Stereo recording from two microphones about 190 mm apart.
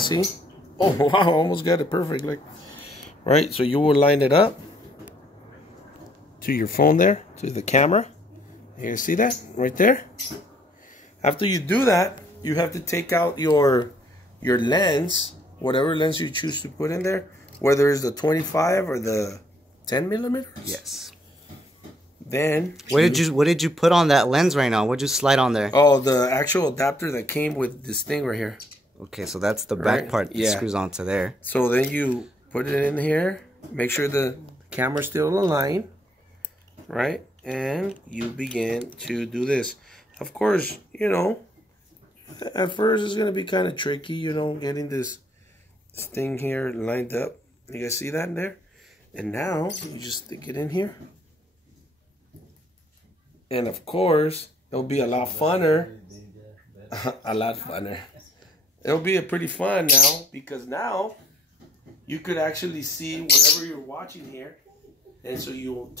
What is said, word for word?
See? Oh, wow, almost got it perfect. Like, right, so you will line it up to your phone there, to the camera. You see that right there? After you do that, you have to take out your your lens, whatever lens you choose to put in there, whether it's the twenty-five or the ten millimeters. Yes. Then what did you what did you put on that lens right now? What did you slide on there? Oh, the actual adapter that came with this thing right here. Okay, so that's the back right? part that yeah. screws onto there. So then you put it in here. Make sure the camera's still aligned, right? And you begin to do this. Of course, you know, at first it's gonna be kind of tricky, you know, getting this, this thing here lined up. You guys see that in there? And now you just stick it in here. And of course, it'll be a lot funner. a lot funner. It'll be a pretty fun now, because now you could actually see whatever you're watching here. And so you'll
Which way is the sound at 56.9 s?
25° left (ahead or behind).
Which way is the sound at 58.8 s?
15° left (ahead or behind).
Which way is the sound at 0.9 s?
25° left (ahead or behind).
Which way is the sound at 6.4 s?
50° left (ahead or behind).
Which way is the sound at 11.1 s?
30° left (ahead or behind).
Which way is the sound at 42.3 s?
20° left (ahead or behind).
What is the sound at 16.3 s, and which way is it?
Speech, 25° left (ahead or behind).